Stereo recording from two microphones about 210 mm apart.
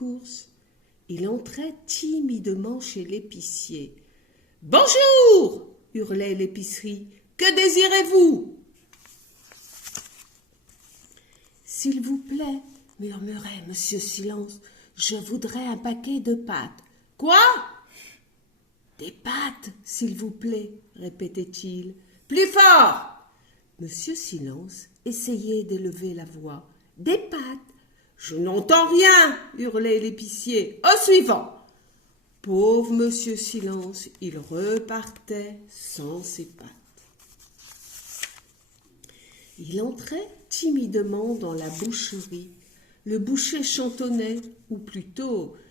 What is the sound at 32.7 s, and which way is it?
A man's voice, 55° left (ahead or behind).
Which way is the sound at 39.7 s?
55° left (ahead or behind).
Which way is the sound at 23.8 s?
55° left (ahead or behind).